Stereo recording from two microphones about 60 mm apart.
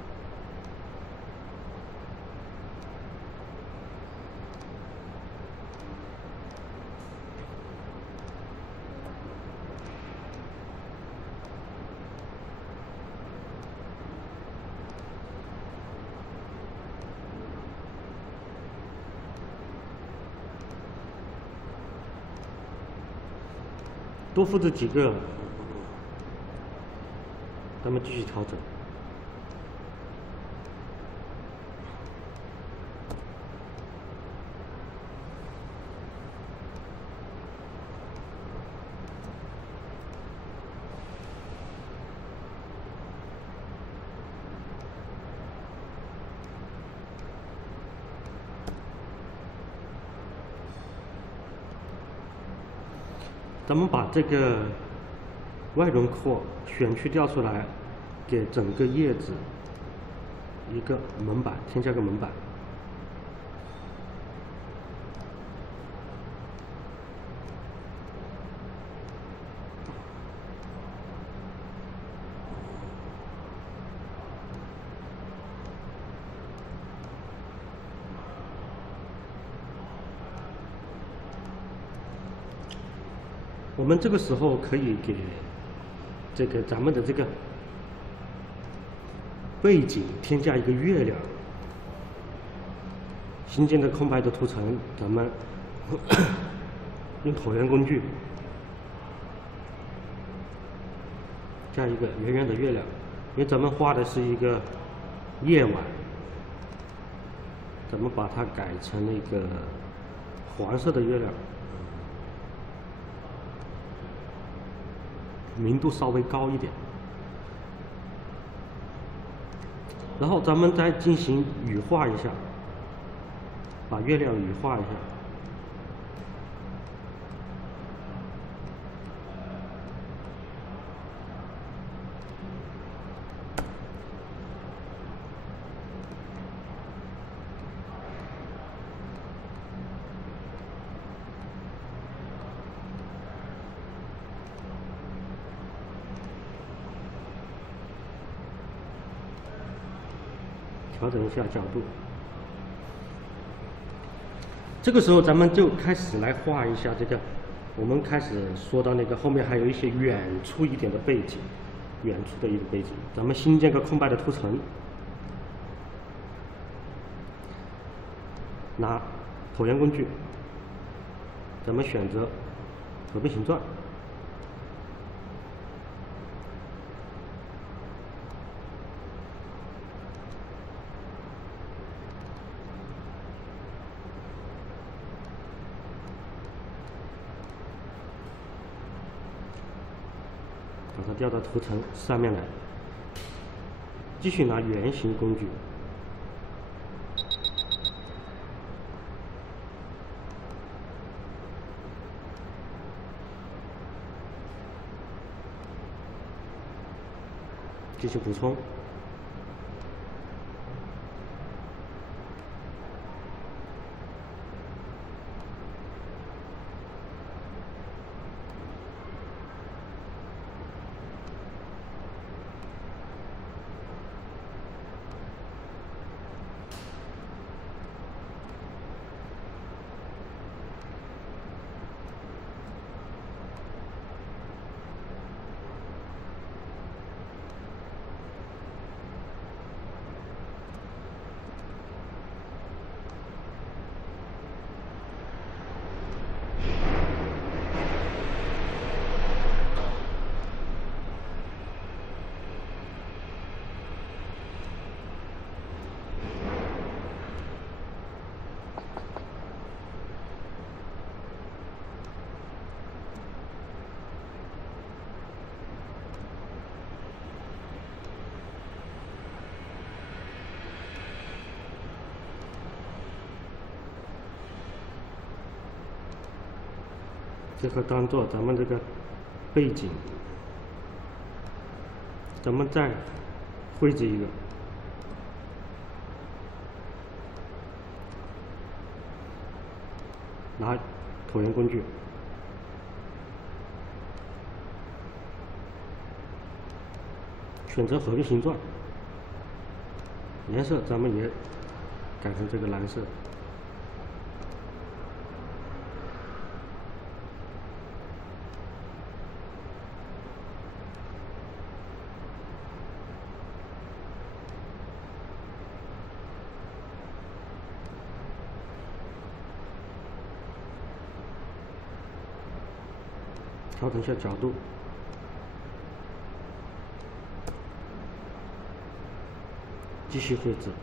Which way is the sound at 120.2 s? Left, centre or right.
Right.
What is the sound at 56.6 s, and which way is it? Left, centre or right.
Speech, right.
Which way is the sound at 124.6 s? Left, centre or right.
Right.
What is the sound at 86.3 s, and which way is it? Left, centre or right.
A man's voice, right.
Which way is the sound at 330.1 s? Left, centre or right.
Right.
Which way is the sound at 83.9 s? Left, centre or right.
Right.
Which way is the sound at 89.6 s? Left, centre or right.
Right.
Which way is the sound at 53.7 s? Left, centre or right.
Right.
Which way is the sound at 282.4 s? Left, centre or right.
Right.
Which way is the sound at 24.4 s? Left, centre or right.
Right.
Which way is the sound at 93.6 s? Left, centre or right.
Right.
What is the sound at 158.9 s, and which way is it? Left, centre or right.
Speech, right.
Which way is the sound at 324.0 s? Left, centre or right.
Right.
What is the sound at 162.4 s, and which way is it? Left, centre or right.
Speech, right.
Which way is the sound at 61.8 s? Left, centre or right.
Centre.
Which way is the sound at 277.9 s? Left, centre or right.
Right.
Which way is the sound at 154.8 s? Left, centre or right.
Right.